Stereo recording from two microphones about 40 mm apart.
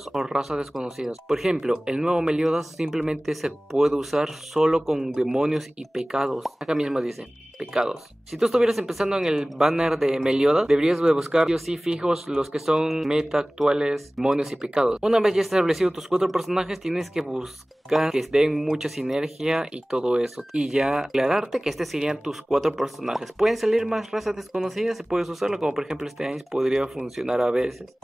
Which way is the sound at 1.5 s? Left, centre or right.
Centre.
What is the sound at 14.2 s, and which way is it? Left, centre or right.
Speech, centre.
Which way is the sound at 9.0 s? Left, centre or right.
Centre.